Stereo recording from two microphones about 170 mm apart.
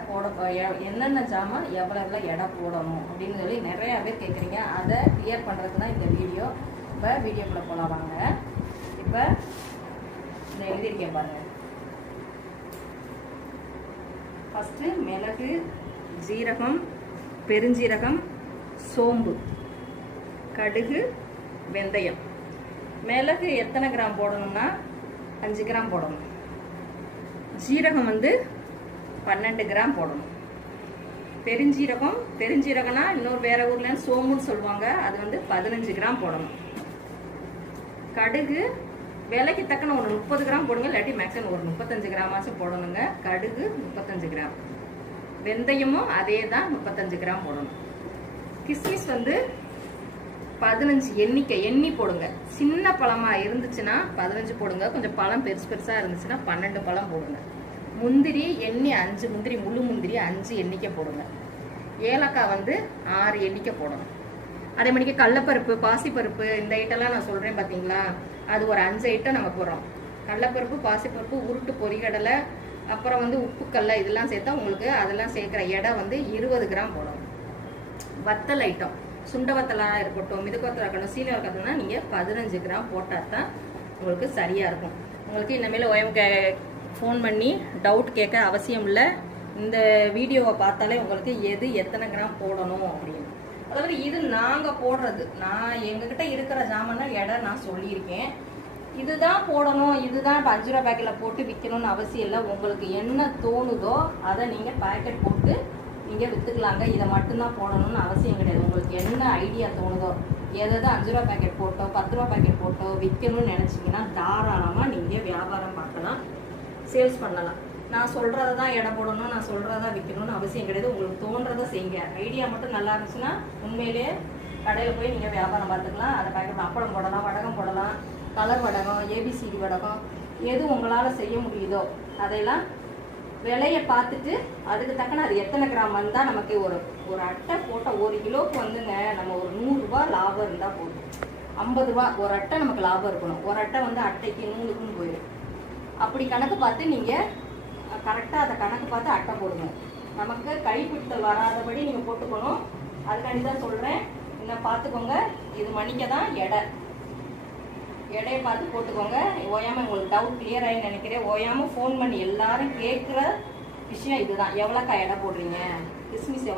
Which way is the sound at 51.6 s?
50° left (ahead or behind).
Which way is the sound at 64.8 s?
85° left.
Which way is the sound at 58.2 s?
55° left (ahead or behind).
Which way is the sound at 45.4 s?
60° left (ahead or behind).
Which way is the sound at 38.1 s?
65° left (ahead or behind).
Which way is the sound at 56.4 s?
60° left (ahead or behind).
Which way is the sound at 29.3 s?
65° left (ahead or behind).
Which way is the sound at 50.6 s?
60° left (ahead or behind).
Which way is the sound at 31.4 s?
60° left (ahead or behind).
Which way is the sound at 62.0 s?
70° left (ahead or behind).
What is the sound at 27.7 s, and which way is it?
A woman's voice, 90° left.